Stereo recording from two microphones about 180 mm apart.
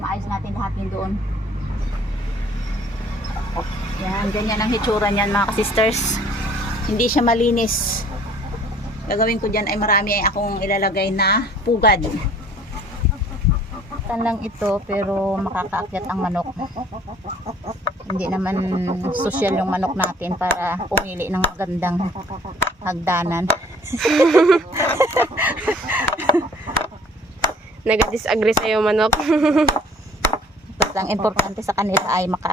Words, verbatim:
Maayos natin lahat yun doon. Yan, ganyan ang hitsura niyan mga ka-sisters. Hindi siya malinis. Gagawin ko dyan ay marami ay akong ilalagay na pugad. Tan lang ito pero makakaakyat ang manok. Hindi naman social yung manok natin para pumili ng magandang hagdanan. Nag-disagree sa'yo manok. Basta ang importante sa kanila ay maka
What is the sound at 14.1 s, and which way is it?
Speech, 5° right (ahead or behind).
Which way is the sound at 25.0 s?
10° right (ahead or behind).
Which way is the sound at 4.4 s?
20° left (ahead or behind).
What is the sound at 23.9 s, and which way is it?
Speech, centre (ahead or behind).